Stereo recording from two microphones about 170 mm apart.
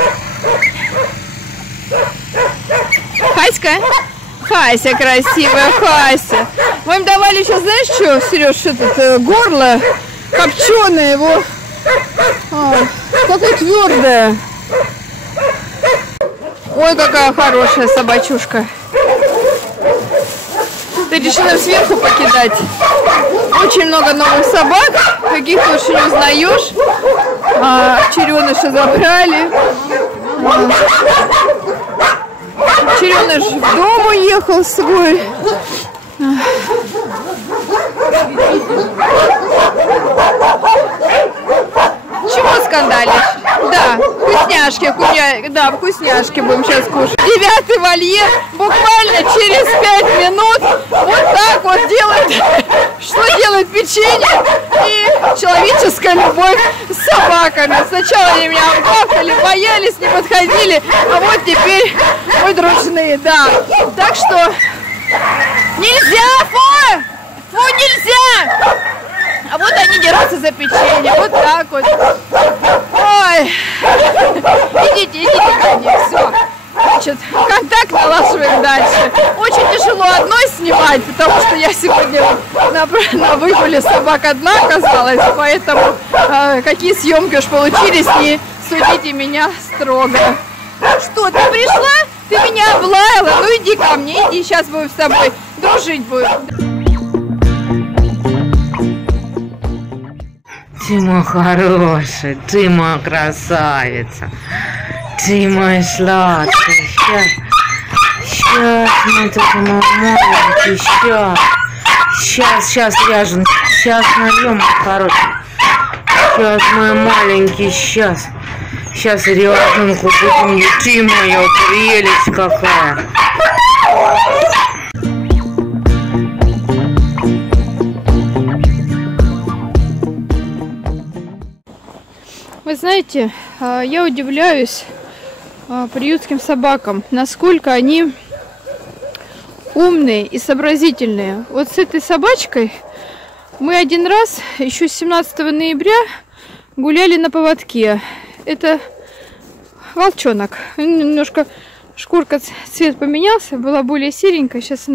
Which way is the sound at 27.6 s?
10° right (ahead or behind).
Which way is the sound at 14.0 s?
10° right (ahead or behind).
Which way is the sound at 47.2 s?
Centre (ahead or behind).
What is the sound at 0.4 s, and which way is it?
Dog, 70° right (ahead or behind).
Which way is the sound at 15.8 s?
70° right (ahead or behind).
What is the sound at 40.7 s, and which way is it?
Dog, 15° right (ahead or behind).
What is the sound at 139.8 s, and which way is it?
Speech, centre (ahead or behind).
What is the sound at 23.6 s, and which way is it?
Speech, 10° right (ahead or behind).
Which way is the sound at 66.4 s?
5° right (ahead or behind).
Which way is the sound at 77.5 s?
Centre (ahead or behind).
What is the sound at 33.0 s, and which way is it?
Speech, 10° right (ahead or behind).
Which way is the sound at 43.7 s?
Centre (ahead or behind).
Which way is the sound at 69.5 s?
Centre (ahead or behind).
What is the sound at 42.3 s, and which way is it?
Chatter, centre (ahead or behind).